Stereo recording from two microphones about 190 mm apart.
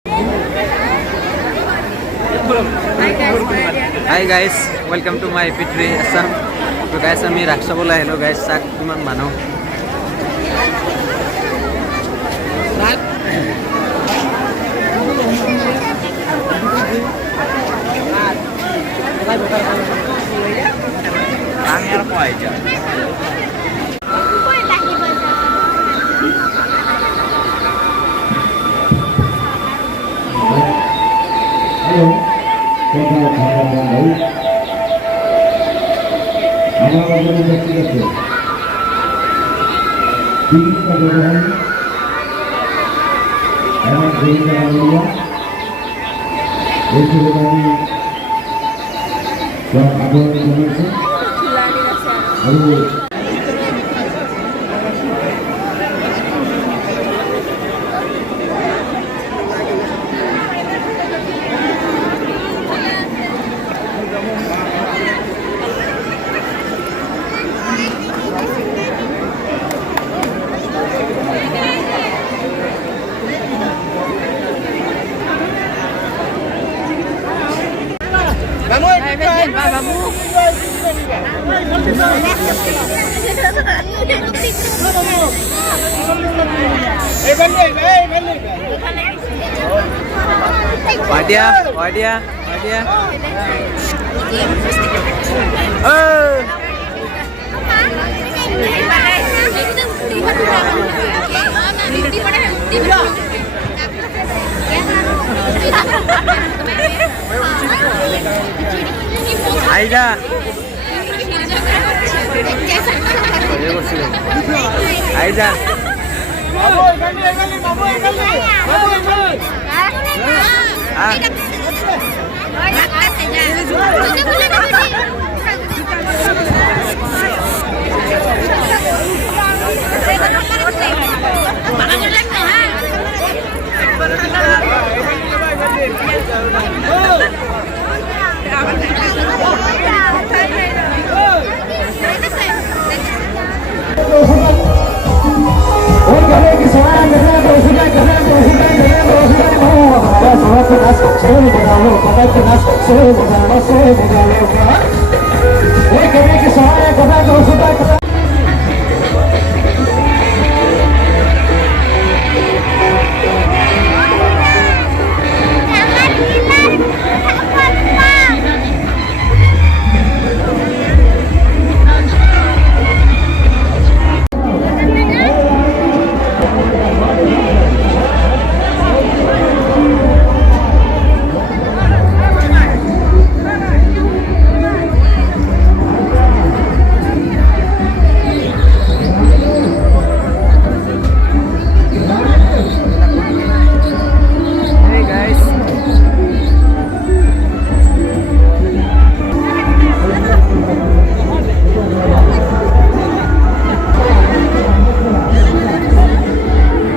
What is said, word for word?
Hi guys, welcome to my P three Assam. তো guys আমি ৰাস চাবলৈ আহিলোঁ গাইজ। চাক কিমান মানুহ। Wadia, wadia, wadia. Oh. Aida. Aida. Babu, ekali, ekali, babu, ekali, babu, ekali. Ah.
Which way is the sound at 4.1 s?
5° left (ahead or behind).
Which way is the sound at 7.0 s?
5° left (ahead or behind).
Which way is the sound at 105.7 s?
5° left (ahead or behind).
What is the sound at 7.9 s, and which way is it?
A man's voice, 15° left (ahead or behind).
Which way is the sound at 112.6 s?
50° left (ahead or behind).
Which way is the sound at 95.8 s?
5° left (ahead or behind).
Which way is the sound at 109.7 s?
10° left (ahead or behind).